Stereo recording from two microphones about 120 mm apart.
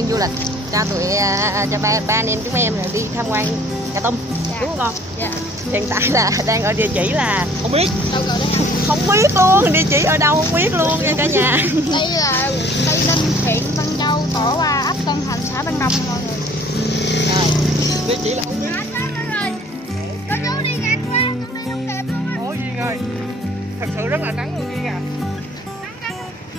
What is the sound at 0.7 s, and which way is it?
Speech, 25° right (ahead or behind).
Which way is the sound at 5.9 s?
25° right (ahead or behind).